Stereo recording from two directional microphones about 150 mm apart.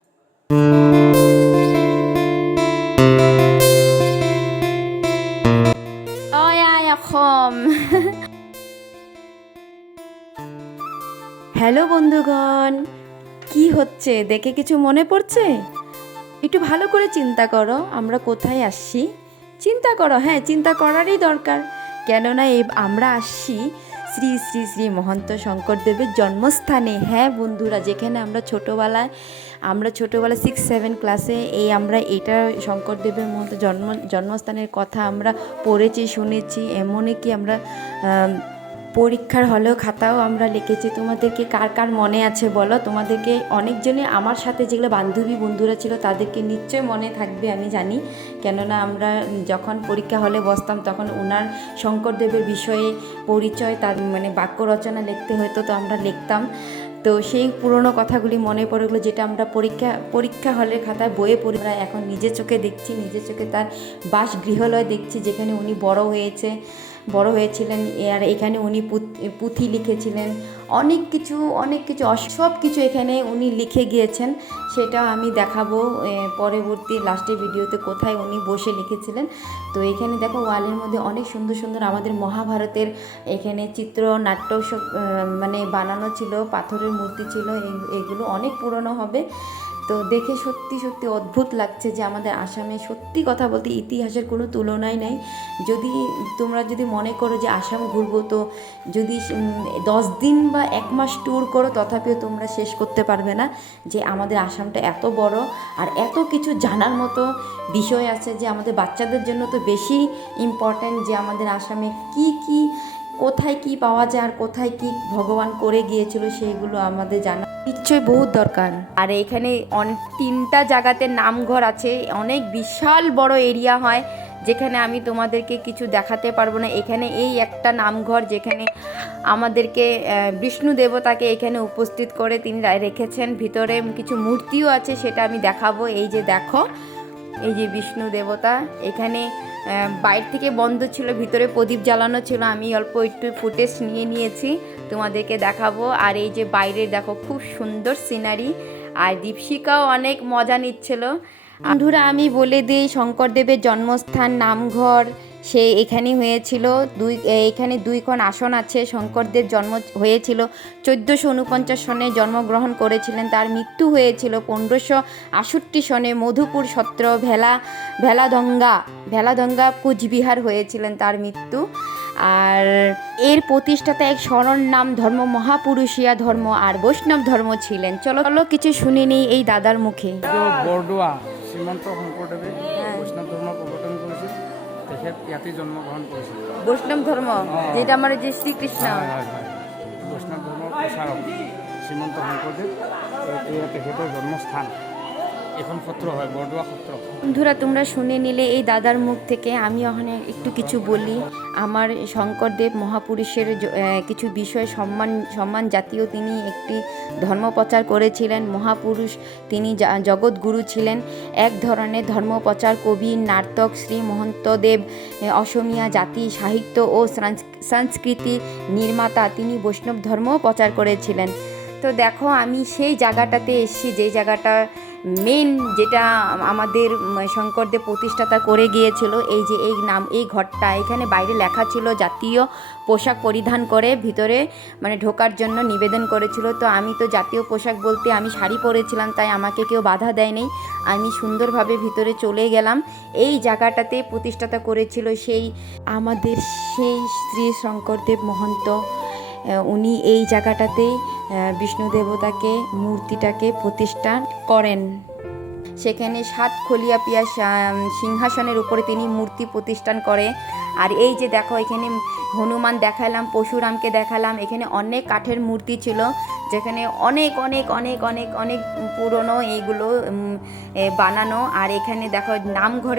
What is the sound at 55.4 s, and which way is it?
A woman's voice, 45° right (ahead or behind).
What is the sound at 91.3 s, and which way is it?
A woman's voice, 30° right (ahead or behind).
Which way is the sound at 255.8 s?
25° right (ahead or behind).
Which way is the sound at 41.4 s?
40° right (ahead or behind).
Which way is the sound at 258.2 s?
20° right (ahead or behind).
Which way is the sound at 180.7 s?
10° left (ahead or behind).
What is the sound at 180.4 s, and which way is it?
Speech, 20° left (ahead or behind).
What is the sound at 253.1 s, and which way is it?
Speech, 45° right (ahead or behind).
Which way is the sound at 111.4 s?
25° right (ahead or behind).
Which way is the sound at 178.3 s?
50° right (ahead or behind).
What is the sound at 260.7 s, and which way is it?
Speech, 15° right (ahead or behind).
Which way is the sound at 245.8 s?
45° right (ahead or behind).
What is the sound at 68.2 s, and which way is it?
A woman's voice, 45° right (ahead or behind).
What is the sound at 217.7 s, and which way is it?
Speech, 40° right (ahead or behind).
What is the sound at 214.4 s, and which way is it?
A woman's voice, 35° right (ahead or behind).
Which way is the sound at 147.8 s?
15° right (ahead or behind).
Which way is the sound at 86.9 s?
Centre (ahead or behind).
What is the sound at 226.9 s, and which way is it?
Music, centre (ahead or behind).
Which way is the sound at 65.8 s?
30° right (ahead or behind).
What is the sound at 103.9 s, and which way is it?
A woman's voice, 30° right (ahead or behind).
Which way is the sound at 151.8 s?
45° right (ahead or behind).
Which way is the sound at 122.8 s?
35° right (ahead or behind).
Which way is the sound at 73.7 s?
50° right (ahead or behind).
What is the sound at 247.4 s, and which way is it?
Speech, 35° right (ahead or behind).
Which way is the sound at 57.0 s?
40° right (ahead or behind).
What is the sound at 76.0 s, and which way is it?
Speech, 30° right (ahead or behind).